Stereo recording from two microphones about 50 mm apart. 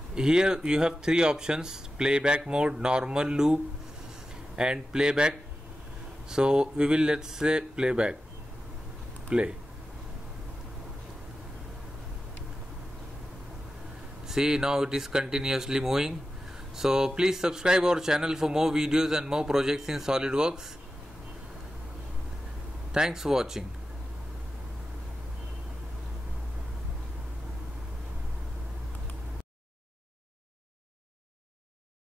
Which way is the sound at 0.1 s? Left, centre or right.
Centre.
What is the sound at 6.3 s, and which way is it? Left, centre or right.
Speech, centre.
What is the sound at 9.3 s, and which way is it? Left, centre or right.
Speech, right.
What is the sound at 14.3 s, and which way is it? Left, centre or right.
Speech, centre.